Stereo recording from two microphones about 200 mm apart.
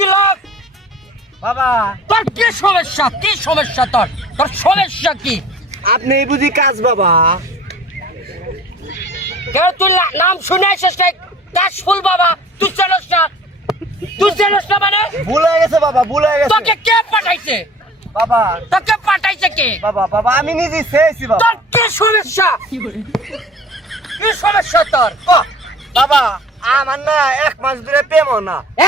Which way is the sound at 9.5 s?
15° left (ahead or behind).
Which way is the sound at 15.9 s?
Centre (ahead or behind).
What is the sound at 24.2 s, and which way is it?
Speech, 15° left (ahead or behind).